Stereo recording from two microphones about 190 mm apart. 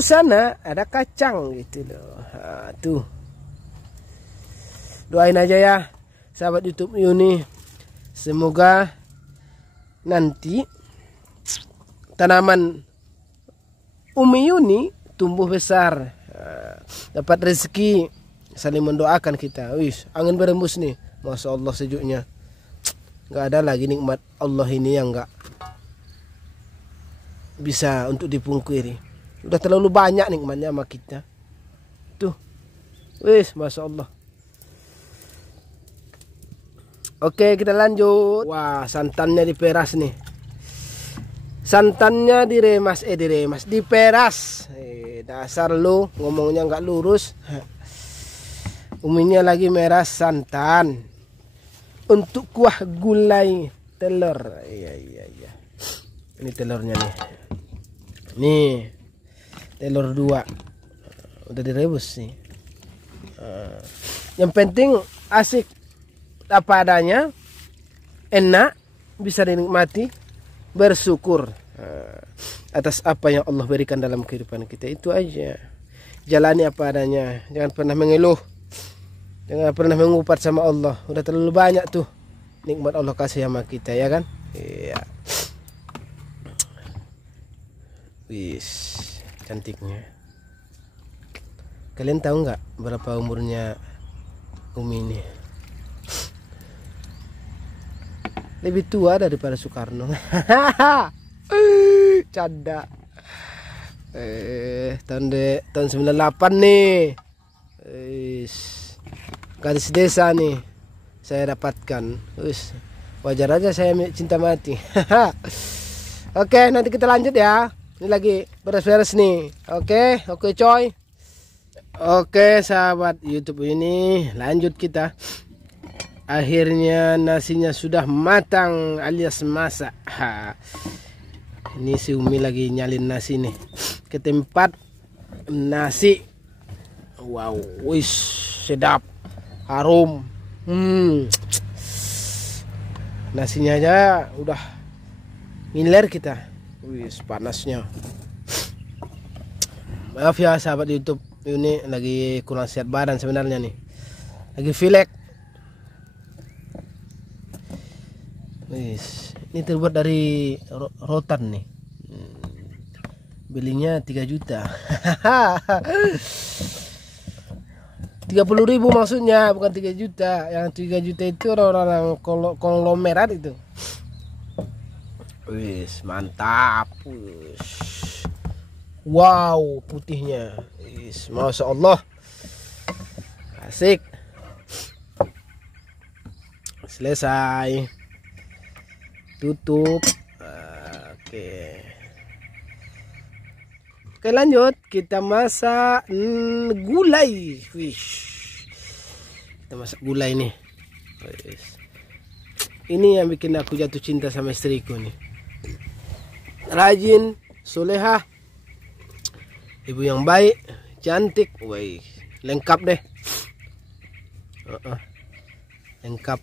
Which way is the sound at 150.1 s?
Centre (ahead or behind).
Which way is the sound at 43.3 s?
Centre (ahead or behind).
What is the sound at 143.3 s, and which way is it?
Speech, centre (ahead or behind).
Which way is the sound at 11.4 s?
Centre (ahead or behind).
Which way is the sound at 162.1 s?
Centre (ahead or behind).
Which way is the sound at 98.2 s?
Centre (ahead or behind).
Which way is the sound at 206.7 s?
10° right (ahead or behind).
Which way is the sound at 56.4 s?
5° left (ahead or behind).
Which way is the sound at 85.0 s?
Centre (ahead or behind).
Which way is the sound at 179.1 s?
Centre (ahead or behind).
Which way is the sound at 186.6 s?
Centre (ahead or behind).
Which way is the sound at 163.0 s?
Centre (ahead or behind).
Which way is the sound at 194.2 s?
10° left (ahead or behind).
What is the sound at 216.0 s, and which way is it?
Speech, 5° left (ahead or behind).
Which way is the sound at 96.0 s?
Centre (ahead or behind).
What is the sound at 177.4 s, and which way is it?
Mechanisms, centre (ahead or behind).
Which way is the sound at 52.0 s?
Centre (ahead or behind).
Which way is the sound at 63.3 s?
5° left (ahead or behind).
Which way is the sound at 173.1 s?
Centre (ahead or behind).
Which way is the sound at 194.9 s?
10° left (ahead or behind).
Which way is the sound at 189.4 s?
5° left (ahead or behind).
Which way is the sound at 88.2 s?
5° right (ahead or behind).